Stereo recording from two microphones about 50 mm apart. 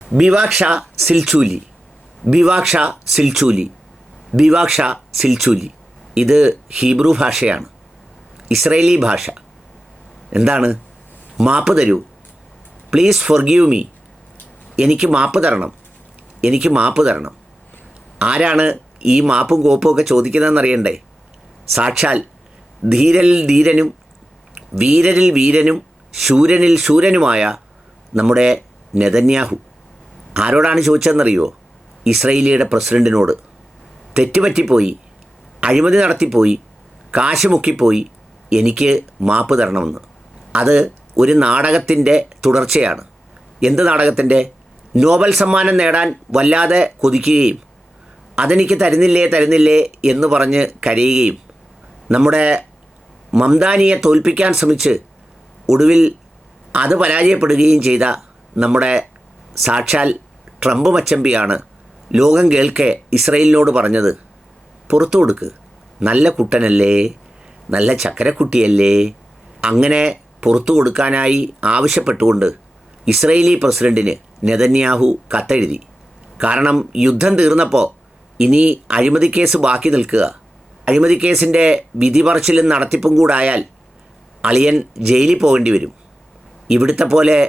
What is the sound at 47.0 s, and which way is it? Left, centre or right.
Speech, centre.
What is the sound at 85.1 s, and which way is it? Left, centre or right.
Speech, centre.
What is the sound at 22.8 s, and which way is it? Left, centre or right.
Speech, centre.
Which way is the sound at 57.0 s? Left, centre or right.
Right.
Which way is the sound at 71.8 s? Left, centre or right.
Centre.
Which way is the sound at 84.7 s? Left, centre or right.
Centre.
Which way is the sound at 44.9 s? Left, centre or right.
Centre.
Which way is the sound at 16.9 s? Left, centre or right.
Centre.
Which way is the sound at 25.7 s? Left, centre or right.
Centre.